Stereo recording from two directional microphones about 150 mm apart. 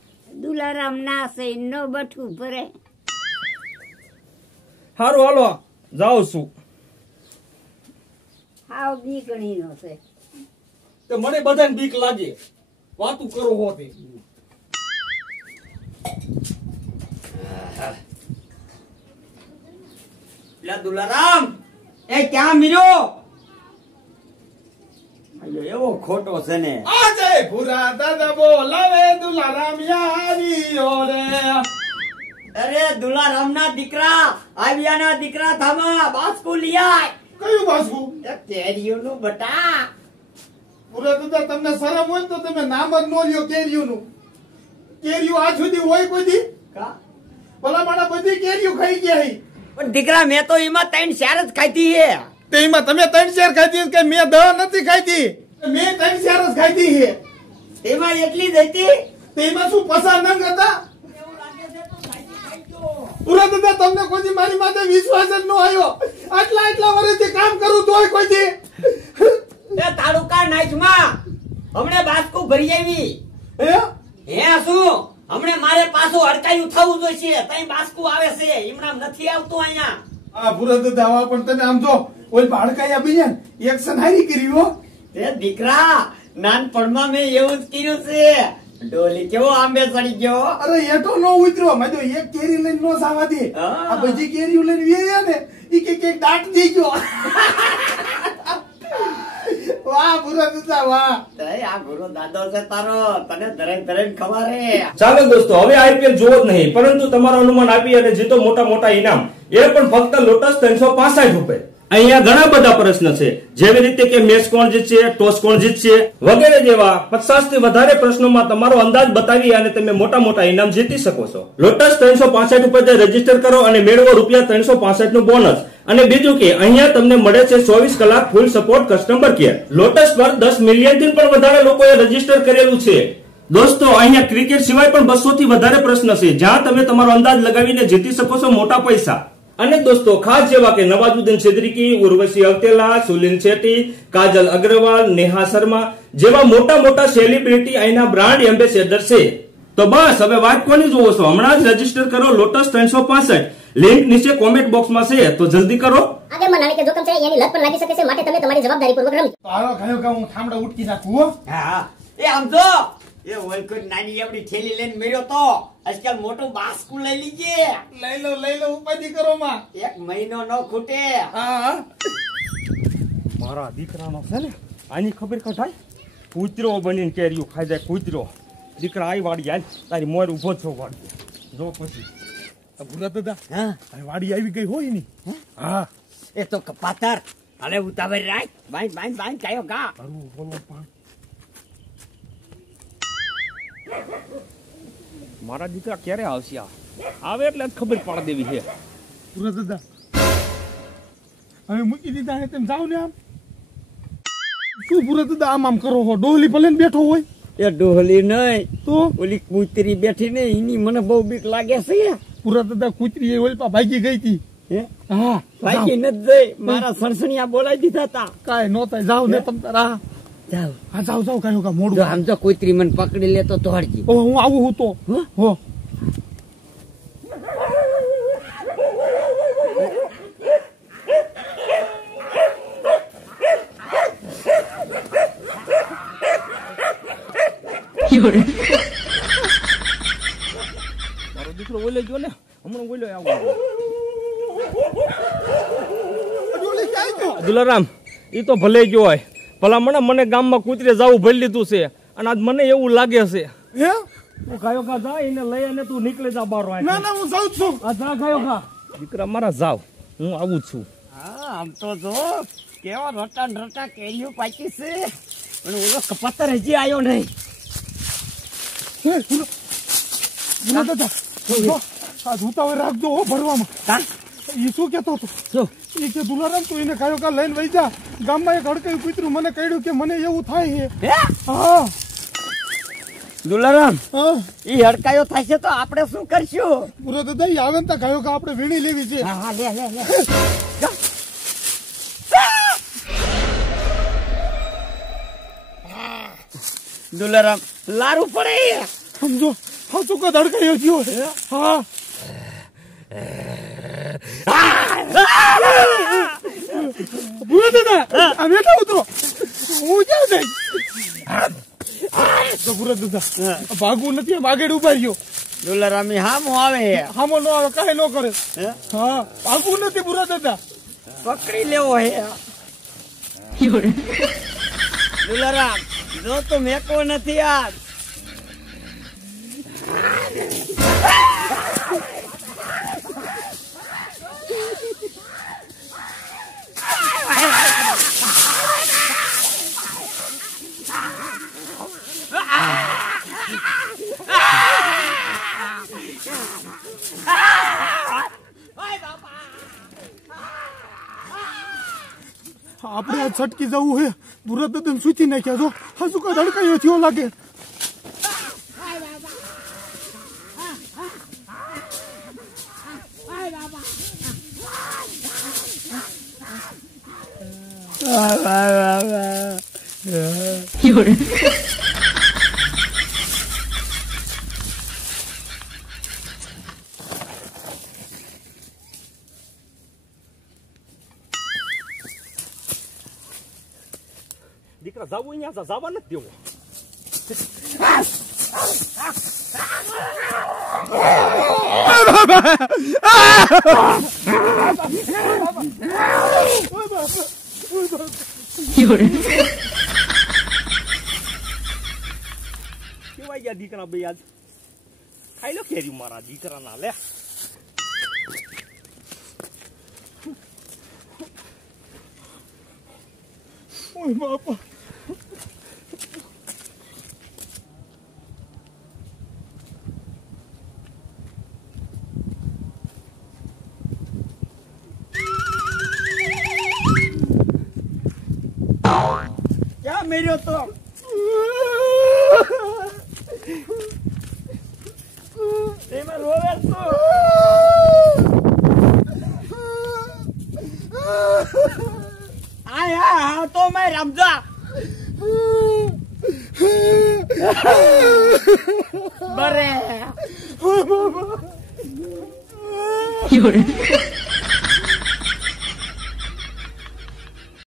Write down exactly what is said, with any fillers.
દુલારામ નાસે ન બટકું ભરે. હારું હાલો જાઉં છું. હાવ બીકણી નો છે તો મને બધાને બીક લાગે વાતું કરો હોતી. લા દુલારામ એ ક્યાં મીર્યો? અયો એવો ખોટો છે ને. આજે ભૂરા દાદા બોલાવે દુલારામ આવ્યો રે. અરે દુલારામ ના દીકરા આવ્યા ના દીકરા થામા બાસ્કુ લઈ આય. કયું બાસ્કુ? કેરીયું નું બટા. ભૂરા દાદા તમને શરમ હોય તો તમે નામ જ નો લ્યો કેરીયું નું. કેરીયું આ સુધી હોય કોઈ દી? કા ભલા માણા બધી કેરીયું ખાઈ ગયા. પણ દીકરા મેં તો એમાં ત્રણ ચાર જ ખાધી હે. તે એમાં તમે ત્રણ ચાર ખાધી કે મેં દહ નથી ખાધી? મેં ત્રણ ચાર જ ખાધી હે. તેમાં એટલી જ હતી. તેમાં શું પસા નંગ હતા? પૂરા દાદા તમને કોઈ મારી માથે વિશ્વાસ જ ન આવ્યો. આટલા આટલા વર્ષથી કામ કરું તોય કોઈ દી. એ તાલુકા નાચમાં હમણે બાસ્કુ ભરી આવી. હે હે શું હમણે મારે પાછું અડકાયું થવું જોઈએ. તઈ બાસ્કુ આવે છે એમનામ નથી આવતું અહીંયા. આ પૂરા દાદા આવા પણ તને આમ જો ઓલ અડકાયા બીજા એક્શન હારી કરી હો. તે દીકરા નાનપણમાં મેં એવું જ કર્યું છે. ડોલી કેવો આંબે ચડી ગયો. અરે એટો નો ઉતર્યો મેં તો એક કેરી લઈને નો સાવા દે. આ બધી કેરીઓ લઈને વેયા ને ઈ કે એક દાંત દઈ ગયો. વાહ પૂરા દાદા વાહ. આ ગુરુ દાદો છે તારો તને ધરે ધરે ખવારે. ચાલો દોસ્તો હવે આઈપીએલ જોવો જ નહીં પરંતુ તમારું અનુમાન આપી અને જીતો મોટા મોટા ઇનામ એ પણ ફક્ત લોટસ ત્રણસો પાસઠ રૂપિયા. અહીંયા ઘણા બધા પ્રશ્ન છે જેવી રીતે કે મેચ કોણ જીતશે, ટોસ કોણ જીતશે વગેરે જેવા પચાસ થી વધારે પ્રશ્નોમાં તમારો અંદાજ બતાવી અને તમે મોટા મોટા ઇનામ જીતી શકો છો. લોટસ ત્રણસો પાસઠ ઉપર રજીસ્ટર કરો અને મેળવો રૂપિયા ત્રણસો પાસઠ નું બોનસ. અને બીજું કે અહીંયા તમને મળે છે ચોવીસ કલાક full support customer care. Lotus પર દસ મિલિયન થી પણ વધારે લોકોએ રજીસ્ટર કરેલું છે. દોસ્તો અહીંયા ક્રિકેટ સિવાય પણ બસો થી વધારે પ્રશ્ન છે જ્યાં તમે તમારો અંદાજ લગાવીને જીતી શકો છો મોટા પૈસા. અને દોસ્તો ખાસ જેવા કે નવાજુદ્દીન સિદ્દીકી, ઉર્વશી અવતેલા, સુલીન શેટ્ટી, કાજલ અગ્રવાલ, નેહા શર્મા જેવા મોટા મોટા સેલિબ્રિટી અહીંના બ્રાન્ડ એમ્બેસેડર છે. તો બસ હવે વાત કોની જોવો છો? હમણાં જ રજીસ્ટર કરો લોટસ ત્રણસો પાસઠ. લિંક નીચે કોમેન્ટ બોક્સમાં છે તો જલ્દી કરો. આગે મનાળી કે જોખમ છે એની લત પણ લાગી શકે છે માટે તમે તમારી જવાબદારી પૂર્વક રમજો. તારો કયો કે હું થામડા ઉટકી નાખું હો. હા એ આમ તો એ ઓલ કોઈ નાની આપડી થેલી લઈને મેર્યો તો આજકાલ મોટું બાસ્કુ લઈ લીજે. લઈ લો લઈ લો ઉપાધિ કરો માં એક મહિનો ન ખૂટે. હા મારા દીકરાનો છે ને આની ખબર કઢાય કૂતરો બનીને કેરીઓ ખાઈ જાય. કૂતરો દીકરા આઈ વાડી આજ તારી મોર ઉભો છો વાડી જો પછી ભૂરા દાદા. હા વાડી આવી ગઈ હોય ની. હા એ તો કપાતર હાલે ઉતાવળ રાખ બાઈ બાઈ બાઈ કાયો ગા અરુ બોલો પણ મારા દીકરા ક્યારે આવશે? આવે એટલે ખબર પાડી દેવી છે. પૂરા દાદા હવે મૂકી દીધા હે તેમ જાવ ને આમ. શું પૂરા દાદા આમ આમ કરો હો? ડોહલી ભલે બેઠો હોય. એ ડોહલી નહીં તો ઓલી કૂતરી બેઠી ને એની મને બહુ બીક લાગે છે. પૂરા દાદા કૂતરી ઓલી પા ભાગી ગઈ હતી. હા ભાગી નથી જઈ મારા સણસણિયા બોલાવી દીધા હતા. કાઈ નો થાય જાવ ને તમ તારા જાવ. હા જાવ જાવ કયો કા મોડું. આમ તો કૂતરી મને પકડી લે તો દોડજી. ઓ હું આવું હું તો હો. મારો દીકરો બોલે જો ને હમણાં બોલ્યો આવું. દુલારામ એ તો ભલે ગયો હોય, ભલા મને મને ગામમાં કૂતરે જવું ભરી લીધું છે અને આજ મને એવું લાગે છે. હે તું ગાયો કા જા, એને લઈ અને તું નીકળી જા બાર. ના ના હું જાઉં છું. આ જા ગાયો કા દીકરા મારા, જાવ હું આવું છું. હા આમ તો જો કેવા રોટા રોટા કેરીઓ પાકી છે, પણ ઓલો કપાતર હજી આવ્યો નહીં. ના દાદા આ જૂતા રાખજો હો ભરવામાં. ઈ શું કેતો હતો? ઈ કે દુલારામ તું એને કાયો કા લઈને વઈ જા. ગામમાં એક હડકયું કૂતરું મને કહ્યું કે મને એવું થાય છે. હા દુલારામ ઈ હડકાયો થાય છે તો આપણે શું કરશું? પૂરો દાદા ઈ આવે ને તો કાયો કા આપણે વીણી લેવી છે. હા લે લે લે. દુલારામ લારું પડે. સમજો હા શું કા હડકાયો ગયો? હા ભૂલો દાદા આ બેઠા ઉતરો. હું ક્યાં જાય ભૂરો દાદા? ભાગવું નથી, આગળ ઉભા રહ્યો. દુલારામ હામો આવે. હામો નો આવે, કાંઈ ન કરે. હા ભાગવું નથી ભૂરો દાદા, પકડી લેવો હે. દુલારામ જો તો મેકો નથી યાર. આપણે આ છટકી જવું હે. ભૂરો દાદા સૂચી નાખ્યા જો. હા શું કા ધડકાયો થયો લાગે. દીકરા જાવું અહીંયા જવા નથી દેવો. કેવાય ગયા દીકરા ભાઈ, આજ ખાઈ લો કેરી મારા દીકરા ના. લે ઓય બાપા. ક્યાં મેર્યો તો? એમાં રોવે તો આય હા તો મેં રમજા. બરે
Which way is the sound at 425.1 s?
Centre (ahead or behind).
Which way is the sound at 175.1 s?
Centre (ahead or behind).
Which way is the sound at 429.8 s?
20° left (ahead or behind).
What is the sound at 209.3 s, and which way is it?
Speech, 10° left (ahead or behind).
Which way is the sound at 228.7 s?
25° right (ahead or behind).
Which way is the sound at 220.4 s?
10° left (ahead or behind).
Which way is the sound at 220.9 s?
10° right (ahead or behind).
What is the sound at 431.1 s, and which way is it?
Whimper, 5° right (ahead or behind).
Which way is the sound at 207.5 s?
10° left (ahead or behind).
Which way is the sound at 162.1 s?
20° left (ahead or behind).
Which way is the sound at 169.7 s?
25° left (ahead or behind).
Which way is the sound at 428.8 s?
Centre (ahead or behind).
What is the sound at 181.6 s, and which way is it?
Speech, 35° right (ahead or behind).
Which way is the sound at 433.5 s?
5° left (ahead or behind).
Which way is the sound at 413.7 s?
Centre (ahead or behind).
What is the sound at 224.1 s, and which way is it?
Speech, 15° right (ahead or behind).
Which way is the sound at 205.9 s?
Centre (ahead or behind).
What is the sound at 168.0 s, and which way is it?
Speech, 5° right (ahead or behind).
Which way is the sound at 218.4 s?
5° right (ahead or behind).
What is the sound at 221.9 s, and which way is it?
Speech, 10° left (ahead or behind).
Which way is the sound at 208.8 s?
Centre (ahead or behind).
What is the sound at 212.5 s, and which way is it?
Speech, 10° right (ahead or behind).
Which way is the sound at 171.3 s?
5° right (ahead or behind).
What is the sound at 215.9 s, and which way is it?
Speech, 10° left (ahead or behind).